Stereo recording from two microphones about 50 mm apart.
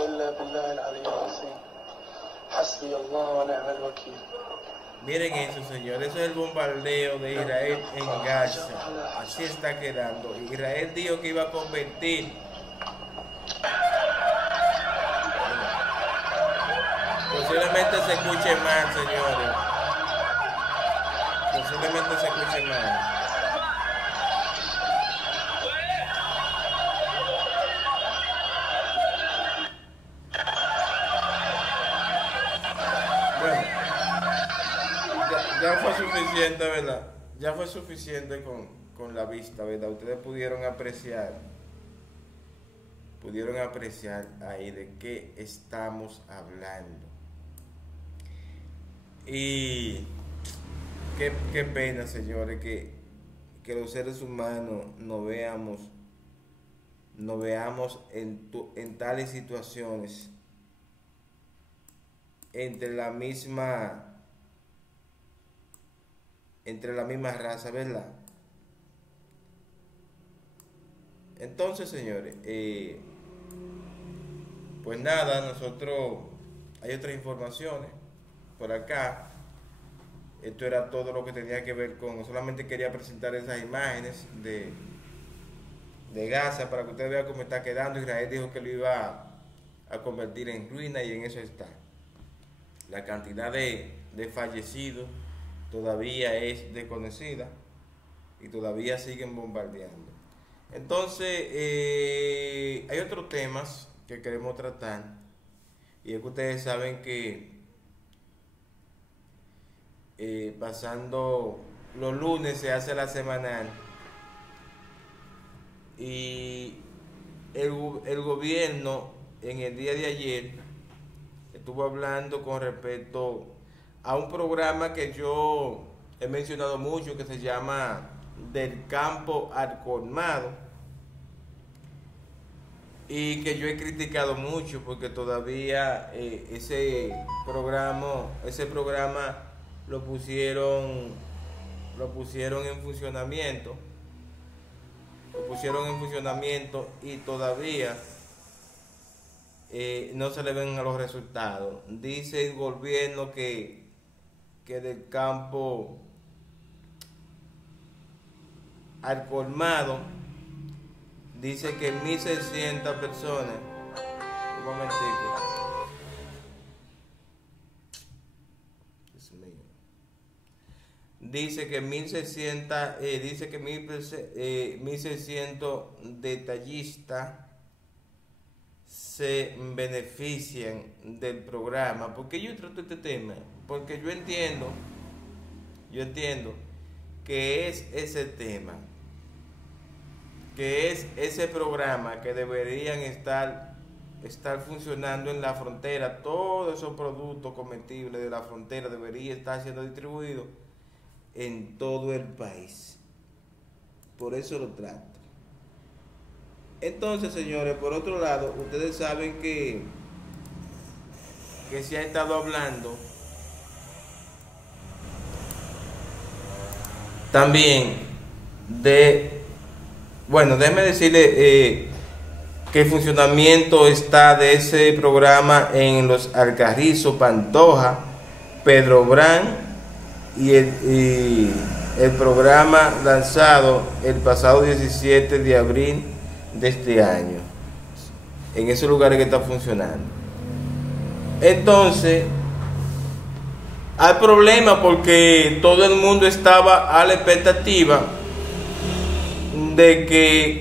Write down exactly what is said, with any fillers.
إلا بالله العلي العظيم حسبي الله ونعم الوكيل. Miren eso, señores, eso es el bombardeo de Israel en Gaza. Así está quedando. Israel dijo que iba a convertir posiblemente se escuche mal, señores. Posiblemente se escuche mal. Ya fue suficiente, ¿verdad? Ya fue suficiente con, con la vista, ¿verdad? Ustedes pudieron apreciar, pudieron apreciar ahí de qué estamos hablando. Y qué, qué pena, señores, que, que los seres humanos no veamos, no veamos en, tu, en tales situaciones entre la misma... entre la misma raza, ¿verdad? Entonces, señores, eh, pues nada, nosotros hay otras informaciones por acá. Esto era todo lo que tenía que ver con, solamente quería presentar esas imágenes de, de Gaza para que ustedes vean cómo está quedando. Israel dijo que lo iba a convertir en ruina y en eso está. La cantidad de, de fallecidos todavía es desconocida y todavía siguen bombardeando. Entonces, eh, hay otros temas que queremos tratar, y es que ustedes saben que eh, pasando los lunes se hace la semanal y el, el gobierno en el día de ayer estuvo hablando con respecto a un programa que yo he mencionado mucho, que se llama Del Campo al Colmado, y que yo he criticado mucho porque todavía eh, ese programa ese programa lo pusieron lo pusieron en funcionamiento lo pusieron en funcionamiento y todavía eh, no se le ven a los resultados. Dice el gobierno que que del campo al colmado, dice que mil seiscientas personas, un momentico, Dios mío, dice que mil seiscientas, eh, dice que mil, eh, mil seiscientos detallistas se benefician del programa. ¿Por qué yo trato este tema? Porque yo entiendo, yo entiendo que es ese tema, que es ese programa que deberían estar, estar funcionando en la frontera. Todos esos productos comestibles de la frontera deberían estar siendo distribuidos en todo el país. Por eso lo trato. Entonces, señores, por otro lado, ustedes saben que, que se ha estado hablando también de, bueno, déjeme decirle eh, que el funcionamiento está de ese programa en Los Alcarrizos, Pantoja, Pedro Brán y el, y el programa lanzado el pasado diecisiete de abril de este año. En esos lugares que está funcionando. Entonces hay problema porque todo el mundo estaba a la expectativa de que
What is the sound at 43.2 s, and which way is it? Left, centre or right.
A man's voice, centre.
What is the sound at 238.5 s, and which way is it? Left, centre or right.
A man's voice, centre.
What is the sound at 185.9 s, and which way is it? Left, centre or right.
A man's voice, centre.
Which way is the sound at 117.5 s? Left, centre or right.
Centre.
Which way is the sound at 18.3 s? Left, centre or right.
Centre.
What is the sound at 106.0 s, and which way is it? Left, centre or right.
Speech, centre.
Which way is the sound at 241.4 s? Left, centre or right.
Centre.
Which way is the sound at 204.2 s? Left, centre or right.
Centre.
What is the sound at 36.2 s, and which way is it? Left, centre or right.
A man's voice, centre.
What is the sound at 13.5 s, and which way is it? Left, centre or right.
Music, centre.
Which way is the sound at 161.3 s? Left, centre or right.
Centre.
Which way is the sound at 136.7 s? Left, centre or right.
Centre.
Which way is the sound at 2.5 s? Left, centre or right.
Right.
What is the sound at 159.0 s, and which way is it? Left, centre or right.
A man's voice, centre.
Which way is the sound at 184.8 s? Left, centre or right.
Right.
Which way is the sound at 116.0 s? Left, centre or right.
Centre.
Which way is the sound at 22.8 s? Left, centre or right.
Centre.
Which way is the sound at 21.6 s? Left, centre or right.
Centre.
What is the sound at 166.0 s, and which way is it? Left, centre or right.
Telephone dialing, centre.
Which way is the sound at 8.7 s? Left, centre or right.
Centre.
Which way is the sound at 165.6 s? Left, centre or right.
Centre.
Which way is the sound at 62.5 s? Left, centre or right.
Centre.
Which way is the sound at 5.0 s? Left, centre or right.
Centre.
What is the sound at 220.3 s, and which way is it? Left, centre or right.
A man's voice, centre.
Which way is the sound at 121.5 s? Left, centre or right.
Centre.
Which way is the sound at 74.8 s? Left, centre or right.
Centre.